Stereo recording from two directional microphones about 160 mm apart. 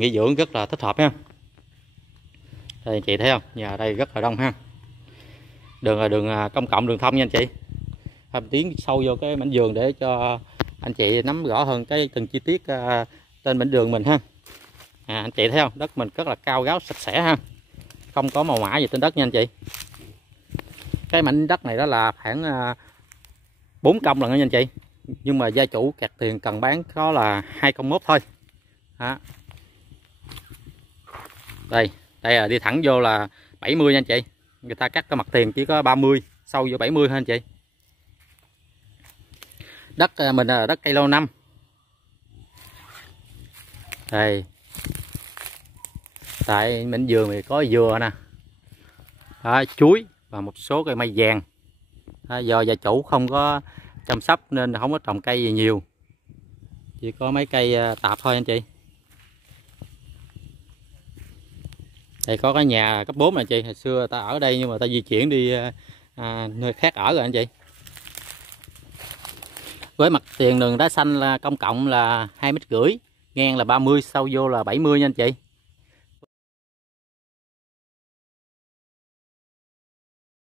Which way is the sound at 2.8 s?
5° right (ahead or behind).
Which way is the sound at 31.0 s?
5° left (ahead or behind).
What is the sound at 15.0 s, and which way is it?
Speech, 5° right (ahead or behind).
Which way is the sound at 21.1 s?
20° right (ahead or behind).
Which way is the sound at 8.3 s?
25° right (ahead or behind).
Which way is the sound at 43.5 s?
15° right (ahead or behind).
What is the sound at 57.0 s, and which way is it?
Speech, 50° right (ahead or behind).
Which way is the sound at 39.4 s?
10° right (ahead or behind).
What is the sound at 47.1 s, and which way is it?
Speech, 10° right (ahead or behind).